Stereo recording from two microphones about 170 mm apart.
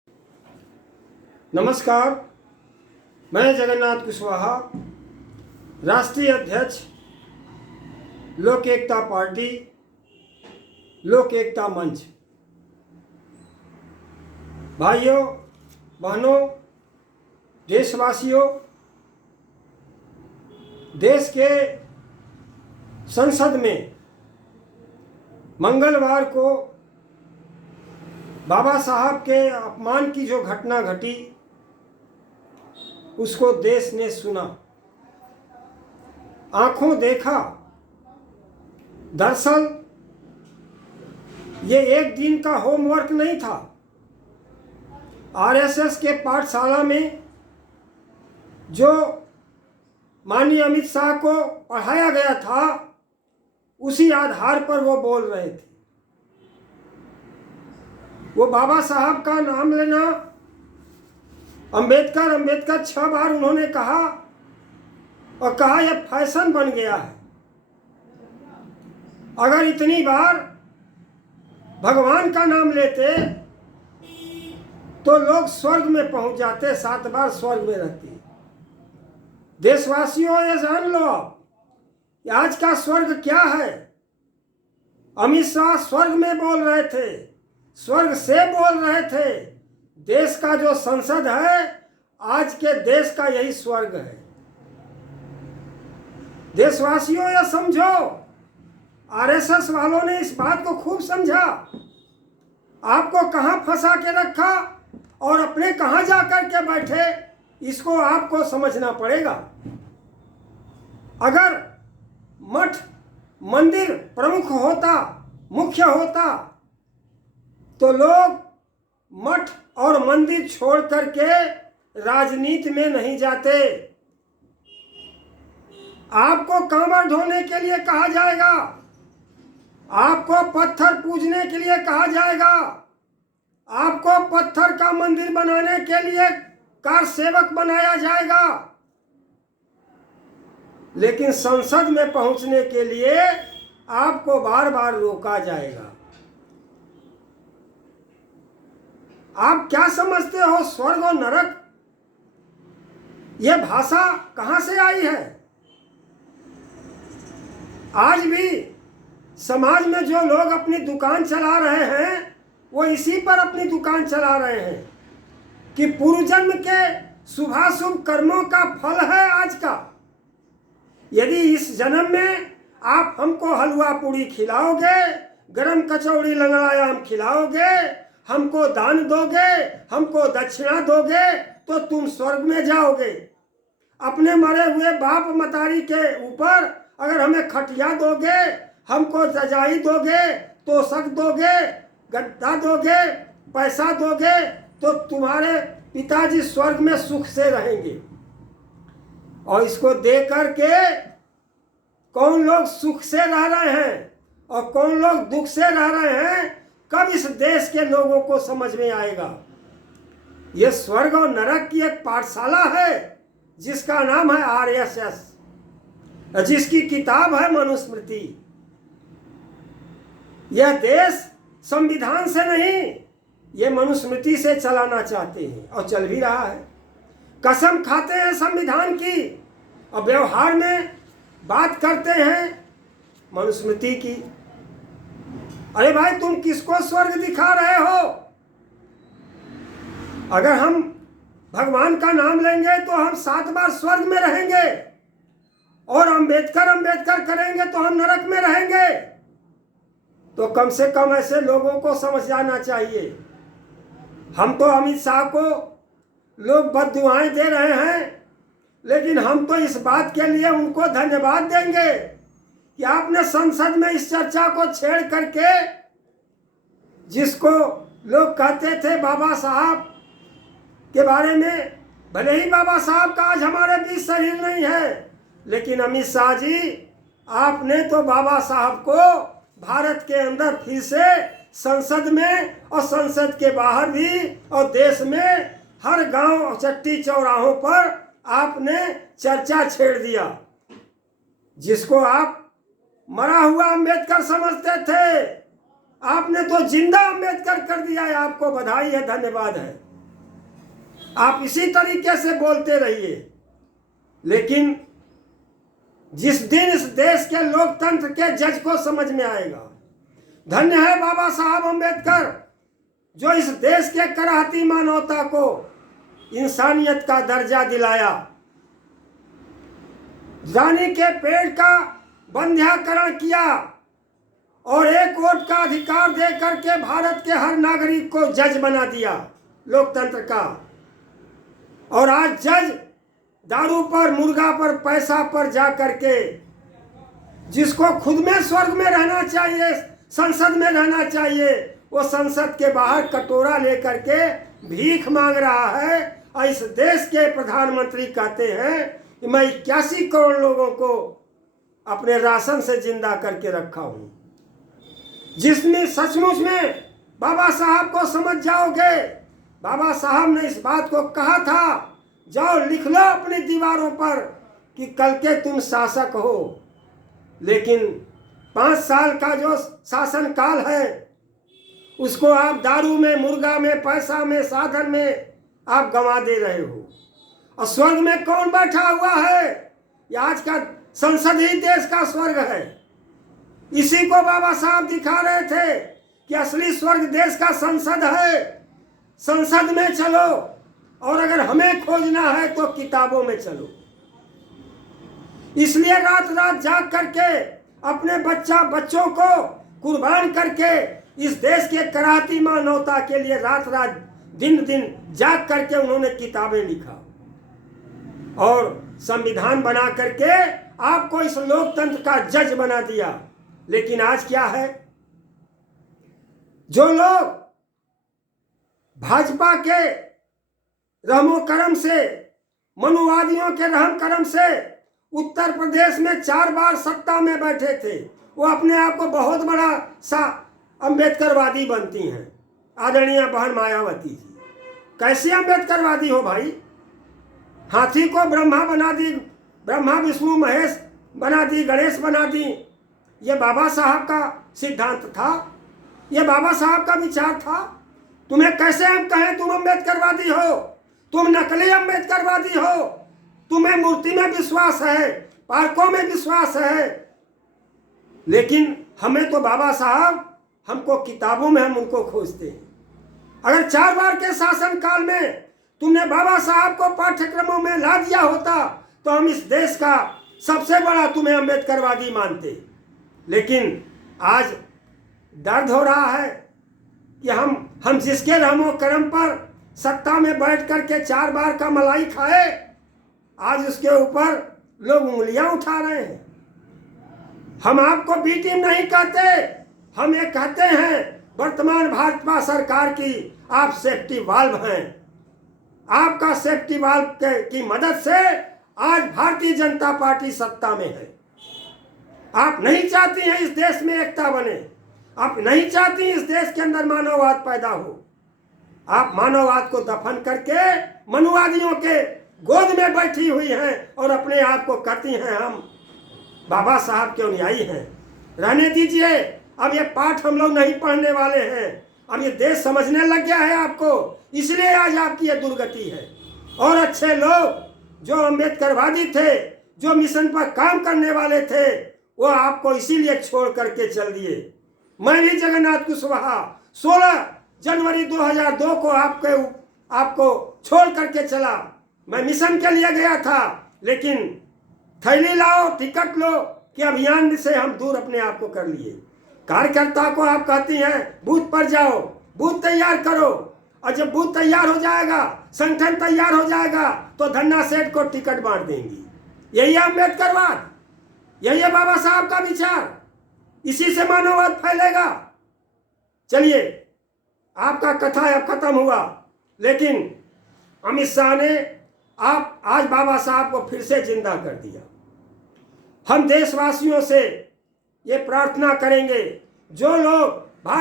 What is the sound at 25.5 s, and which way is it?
A man's voice, 25° right (ahead or behind).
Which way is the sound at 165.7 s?
20° right (ahead or behind).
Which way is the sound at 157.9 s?
25° right (ahead or behind).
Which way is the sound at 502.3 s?
25° right (ahead or behind).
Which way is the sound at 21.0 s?
25° right (ahead or behind).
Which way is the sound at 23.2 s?
25° right (ahead or behind).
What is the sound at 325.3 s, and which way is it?
A man's voice, 20° right (ahead or behind).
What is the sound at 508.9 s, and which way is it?
A man's voice, 20° right (ahead or behind).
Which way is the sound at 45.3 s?
25° right (ahead or behind).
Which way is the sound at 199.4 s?
25° right (ahead or behind).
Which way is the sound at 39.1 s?
25° right (ahead or behind).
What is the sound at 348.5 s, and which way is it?
A man's voice, 20° right (ahead or behind).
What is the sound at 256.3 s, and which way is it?
A man's voice, 20° right (ahead or behind).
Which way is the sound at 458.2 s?
20° right (ahead or behind).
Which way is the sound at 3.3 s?
25° right (ahead or behind).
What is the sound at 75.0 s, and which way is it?
A man's voice, 25° right (ahead or behind).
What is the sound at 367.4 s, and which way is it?
A man's voice, 25° right (ahead or behind).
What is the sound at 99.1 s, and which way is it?
A man's voice, 25° right (ahead or behind).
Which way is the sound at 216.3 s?
20° right (ahead or behind).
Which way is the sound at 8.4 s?
25° right (ahead or behind).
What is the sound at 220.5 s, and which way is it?
A man's voice, 25° right (ahead or behind).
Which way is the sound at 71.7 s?
25° right (ahead or behind).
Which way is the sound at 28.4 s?
25° right (ahead or behind).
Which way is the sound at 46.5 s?
25° right (ahead or behind).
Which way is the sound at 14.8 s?
25° right (ahead or behind).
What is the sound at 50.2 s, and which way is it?
A man's voice, 25° right (ahead or behind).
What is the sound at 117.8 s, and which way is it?
Speech, 25° right (ahead or behind).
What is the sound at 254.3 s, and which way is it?
A man's voice, 20° right (ahead or behind).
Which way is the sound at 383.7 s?
20° right (ahead or behind).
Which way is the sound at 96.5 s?
25° right (ahead or behind).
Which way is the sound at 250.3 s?
20° right (ahead or behind).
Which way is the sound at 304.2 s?
20° right (ahead or behind).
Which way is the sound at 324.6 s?
20° right (ahead or behind).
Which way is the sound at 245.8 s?
20° right (ahead or behind).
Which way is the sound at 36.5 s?
25° right (ahead or behind).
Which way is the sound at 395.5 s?
20° right (ahead or behind).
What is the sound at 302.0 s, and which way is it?
Speech, 20° right (ahead or behind).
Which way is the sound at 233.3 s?
25° right (ahead or behind).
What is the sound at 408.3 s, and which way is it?
Speech, 20° right (ahead or behind).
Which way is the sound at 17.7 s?
25° right (ahead or behind).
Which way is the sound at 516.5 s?
25° right (ahead or behind).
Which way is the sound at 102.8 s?
20° right (ahead or behind).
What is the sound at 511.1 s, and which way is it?
A man's voice, 25° right (ahead or behind).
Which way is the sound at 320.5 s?
20° right (ahead or behind).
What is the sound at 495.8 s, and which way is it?
A man's voice, 25° right (ahead or behind).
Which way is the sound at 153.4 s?
25° right (ahead or behind).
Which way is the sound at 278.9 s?
20° right (ahead or behind).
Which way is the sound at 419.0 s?
20° right (ahead or behind).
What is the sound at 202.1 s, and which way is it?
Speech, 25° right (ahead or behind).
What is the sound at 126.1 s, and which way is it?
Speech, 25° right (ahead or behind).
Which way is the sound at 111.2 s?
20° right (ahead or behind).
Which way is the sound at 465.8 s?
20° right (ahead or behind).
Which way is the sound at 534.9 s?
20° right (ahead or behind).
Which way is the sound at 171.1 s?
20° right (ahead or behind).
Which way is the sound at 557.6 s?
20° right (ahead or behind).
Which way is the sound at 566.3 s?
20° right (ahead or behind).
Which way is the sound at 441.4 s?
20° right (ahead or behind).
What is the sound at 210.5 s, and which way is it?
A man's voice, 20° right (ahead or behind).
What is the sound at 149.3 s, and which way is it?
A man's voice, 20° right (ahead or behind).